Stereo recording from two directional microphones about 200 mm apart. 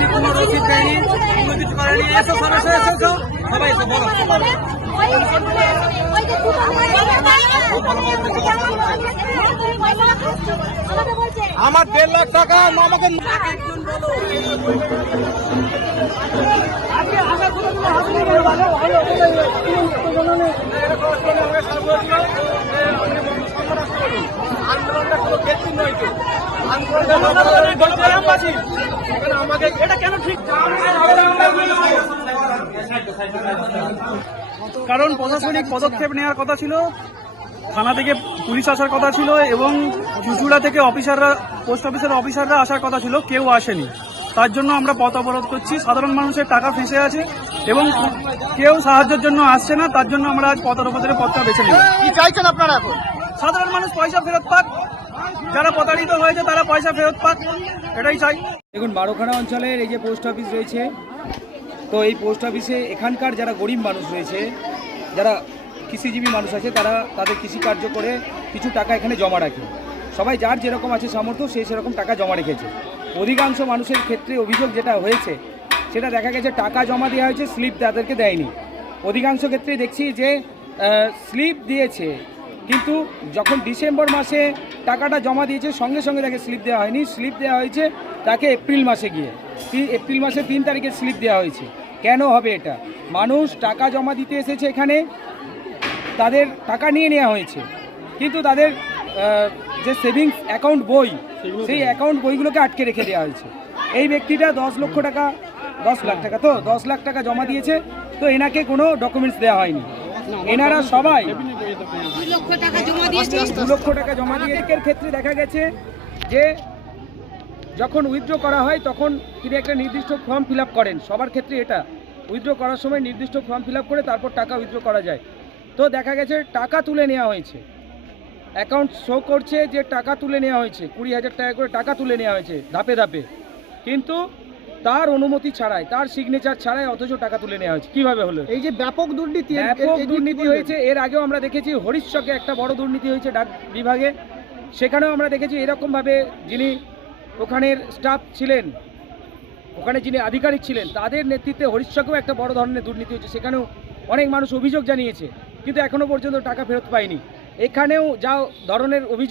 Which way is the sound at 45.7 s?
5° right (ahead or behind).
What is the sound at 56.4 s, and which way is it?
A man's voice, centre (ahead or behind).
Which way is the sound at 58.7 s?
10° right (ahead or behind).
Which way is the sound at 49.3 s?
Centre (ahead or behind).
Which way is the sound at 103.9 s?
10° right (ahead or behind).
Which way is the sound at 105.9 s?
10° right (ahead or behind).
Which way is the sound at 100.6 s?
15° right (ahead or behind).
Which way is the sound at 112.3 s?
45° right (ahead or behind).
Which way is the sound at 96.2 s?
10° right (ahead or behind).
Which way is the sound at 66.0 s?
55° right (ahead or behind).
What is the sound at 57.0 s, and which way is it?
Speech, 15° left (ahead or behind).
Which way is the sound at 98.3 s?
15° right (ahead or behind).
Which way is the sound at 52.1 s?
5° right (ahead or behind).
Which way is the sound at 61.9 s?
5° right (ahead or behind).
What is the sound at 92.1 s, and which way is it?
A man's voice, 15° right (ahead or behind).